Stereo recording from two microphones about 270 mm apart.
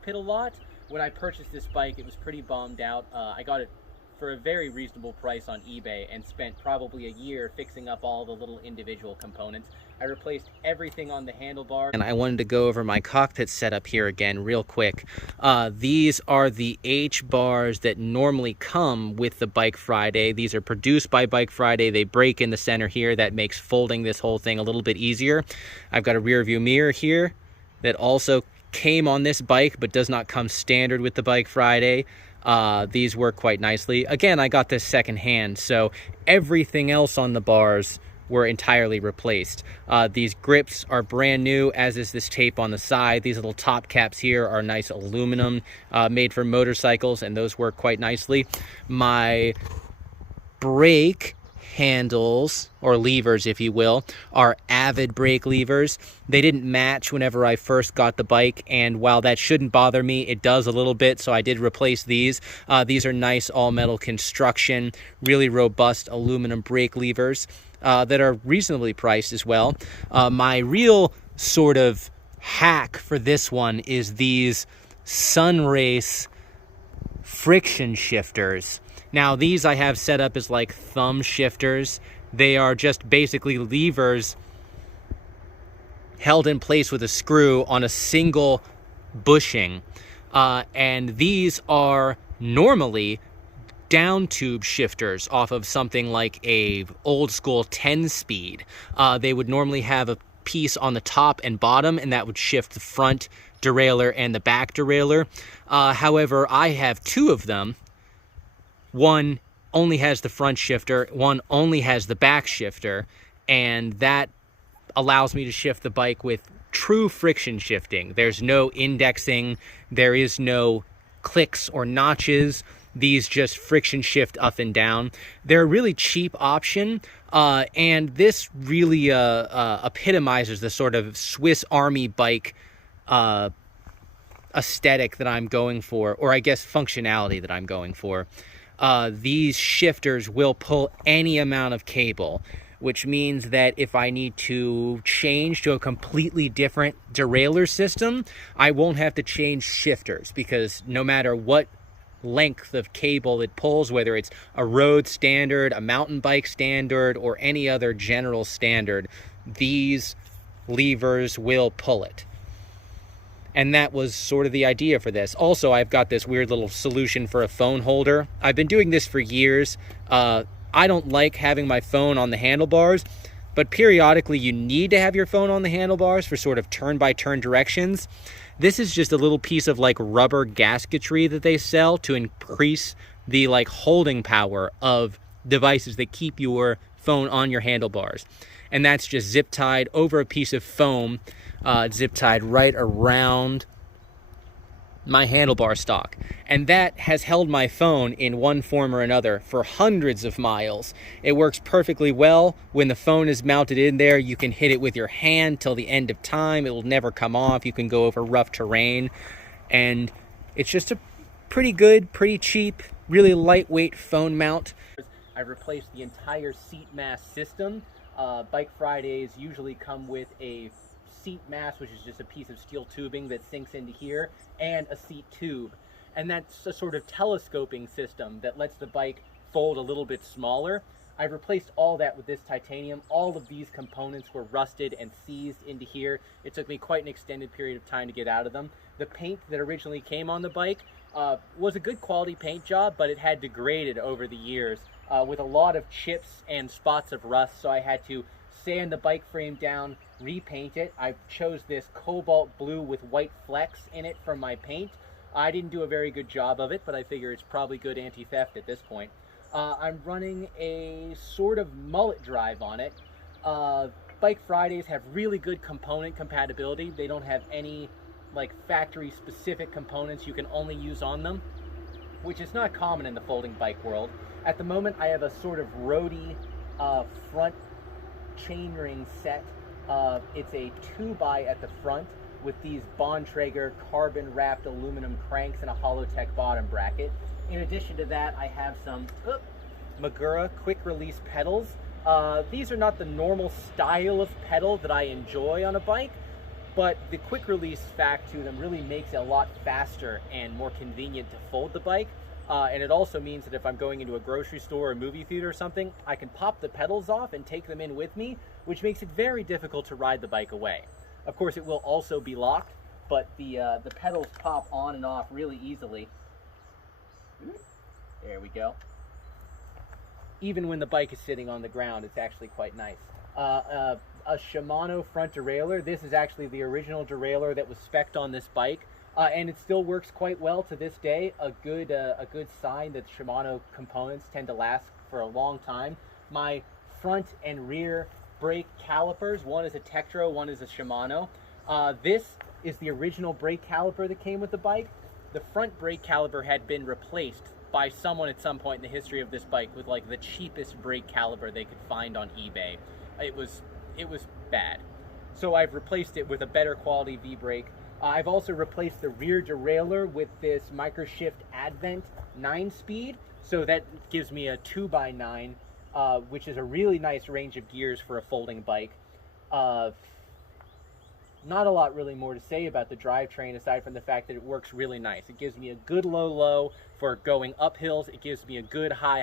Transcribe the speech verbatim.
pit a lot. When I purchased this bike, it was pretty bummed out. Uh, I got it for a very reasonable price on eBay and spent probably a year fixing up all the little individual components. I replaced everything on the handlebar. And I wanted to go over my cockpit setup here again real quick. Uh, these are the H bars that normally come with the Bike Friday. These are produced by Bike Friday. They break in the center here. That makes folding this whole thing a little bit easier. I've got a rear view mirror here that also came on this bike but does not come standard with the Bike Friday. Uh, these work quite nicely. Again, I got this secondhand, so everything else on the bars were entirely replaced. Uh, these grips are brand new, as is this tape on the side. These little top caps here are nice aluminum, uh, made for motorcycles, and those work quite nicely. My brake handles, or levers if you will, are Avid brake levers. They didn't match whenever I first got the bike, and while that shouldn't bother me, it does a little bit, so I did replace these. Uh, these are nice all-metal construction, really robust aluminum brake levers uh, that are reasonably priced as well. Uh, my real sort of hack for this one is these Sunrace friction shifters. Now, these I have set up as like thumb shifters. They are just basically levers held in place with a screw on a single bushing. Uh, and these are normally down tube shifters off of something like a old school ten speed. Uh, they would normally have a piece on the top and bottom, and that would shift the front derailleur and the back derailleur. Uh, however, I have two of them. One only has the front shifter, one only has the back shifter, and that allows me to shift the bike with true friction shifting. There's no indexing, there is no clicks or notches. These just friction shift up and down. They're a really cheap option, uh, and this really uh, uh, epitomizes the sort of Swiss Army bike uh, aesthetic that I'm going for, or I guess functionality that I'm going for. Uh, these shifters will pull any amount of cable, which means that if I need to change to a completely different derailleur system, I won't have to change shifters, because no matter what length of cable it pulls, whether it's a road standard, a mountain bike standard, or any other general standard, these levers will pull it. And that was sort of the idea for this. Also, I've got this weird little solution for a phone holder. I've been doing this for years. Uh, I don't like having my phone on the handlebars, but periodically you need to have your phone on the handlebars for sort of turn-by-turn directions. This is just a little piece of like rubber gasketry that they sell to increase the like holding power of devices that keep your phone on your handlebars. And that's just zip tied over a piece of foam. Uh, zip tied right around my handlebar stock. And that has held my phone in one form or another for hundreds of miles. It works perfectly well. When the phone is mounted in there, you can hit it with your hand till the end of time. It will never come off. You can go over rough terrain. And it's just a pretty good, pretty cheap, really lightweight phone mount. I've replaced the entire seat mast system. Uh, Bike Fridays usually come with a seat mast, which is just a piece of steel tubing that sinks into here, and a seat tube. And that's a sort of telescoping system that lets the bike fold a little bit smaller. I've replaced all that with this titanium. All of these components were rusted and seized into here. It took me quite an extended period of time to get out of them. The paint that originally came on the bike uh, was a good quality paint job, but it had degraded over the years uh, with a lot of chips and spots of rust, so I had to sand the bike frame down, repaint it. I chose this cobalt blue with white flecks in it for my paint. I didn't do a very good job of it, but I figure it's probably good anti-theft at this point. Uh, I'm running a sort of mullet drive on it. Uh, Bike Fridays have really good component compatibility. They don't have any like factory specific components you can only use on them, which is not common in the folding bike world. At the moment, I have a sort of roadie uh, front chainring set. Uh, it's a two-by at the front with these Bontrager carbon-wrapped aluminum cranks and a Hollowtech bottom bracket. In addition to that, I have some uh, Magura quick-release pedals. Uh, these are not the normal style of pedal that I enjoy on a bike, but the quick-release fact to them really makes it a lot faster and more convenient to fold the bike. Uh, and it also means that if I'm going into a grocery store or a movie theater or something, I can pop the pedals off and take them in with me, which makes it very difficult to ride the bike away. Of course, it will also be locked, but the, uh, the pedals pop on and off really easily. There we go. Even when the bike is sitting on the ground, it's actually quite nice. Uh, uh, a Shimano front derailleur. This is actually the original derailleur that was spec'd on this bike. Uh, and it still works quite well to this day. A good, uh, a good sign that Shimano components tend to last for a long time. My front and rear brake calipers, one is a Tektro, one is a Shimano. Uh, this is the original brake caliper that came with the bike. The front brake caliper had been replaced by someone at some point in the history of this bike with like the cheapest brake caliper they could find on eBay. It was, it was bad. So I've replaced it with a better quality V-brake. Uh, I've also replaced the rear derailleur with this Microshift Advent nine speed, so that gives me a two by nine, uh, which is a really nice range of gears for a folding bike. Uh, not a lot really more to say about the drivetrain aside from the fact that it works really nice. It gives me a good low-low for going up hills. It gives me a good high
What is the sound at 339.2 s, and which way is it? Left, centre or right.
Speech, centre.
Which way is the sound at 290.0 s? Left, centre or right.
Centre.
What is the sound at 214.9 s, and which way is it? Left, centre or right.
Speech, centre.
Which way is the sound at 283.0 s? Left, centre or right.
Centre.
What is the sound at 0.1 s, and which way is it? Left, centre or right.
Speech, centre.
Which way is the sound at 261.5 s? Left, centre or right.
Centre.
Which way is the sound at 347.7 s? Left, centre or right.
Centre.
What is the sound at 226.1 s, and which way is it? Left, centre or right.
Speech, centre.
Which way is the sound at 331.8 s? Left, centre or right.
Centre.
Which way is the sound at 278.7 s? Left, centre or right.
Centre.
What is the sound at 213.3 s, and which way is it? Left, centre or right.
Speech, centre.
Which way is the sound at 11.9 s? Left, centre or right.
Centre.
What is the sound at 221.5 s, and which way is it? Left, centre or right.
Speech, centre.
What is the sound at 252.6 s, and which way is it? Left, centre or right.
Speech, centre.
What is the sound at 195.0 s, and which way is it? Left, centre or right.
Speech, centre.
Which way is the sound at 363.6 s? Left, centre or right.
Centre.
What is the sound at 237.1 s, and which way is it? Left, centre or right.
Speech, centre.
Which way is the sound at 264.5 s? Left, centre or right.
Centre.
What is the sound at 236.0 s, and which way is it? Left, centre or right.
Speech, centre.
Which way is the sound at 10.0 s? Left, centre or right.
Right.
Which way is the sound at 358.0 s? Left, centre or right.
Centre.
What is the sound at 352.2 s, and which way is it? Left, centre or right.
Speech, right.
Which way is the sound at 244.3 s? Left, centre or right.
Right.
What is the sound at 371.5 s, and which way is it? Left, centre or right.
Speech, centre.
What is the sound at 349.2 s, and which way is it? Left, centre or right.
Speech, centre.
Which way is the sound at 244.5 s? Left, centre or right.
Centre.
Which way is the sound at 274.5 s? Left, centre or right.
Centre.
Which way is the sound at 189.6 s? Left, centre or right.
Centre.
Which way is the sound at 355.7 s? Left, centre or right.
Centre.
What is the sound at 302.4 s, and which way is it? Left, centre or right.
Speech, centre.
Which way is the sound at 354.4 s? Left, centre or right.
Right.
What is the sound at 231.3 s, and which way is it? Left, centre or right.
Speech, centre.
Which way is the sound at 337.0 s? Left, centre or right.
Centre.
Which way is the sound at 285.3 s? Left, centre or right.
Centre.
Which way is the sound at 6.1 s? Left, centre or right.
Centre.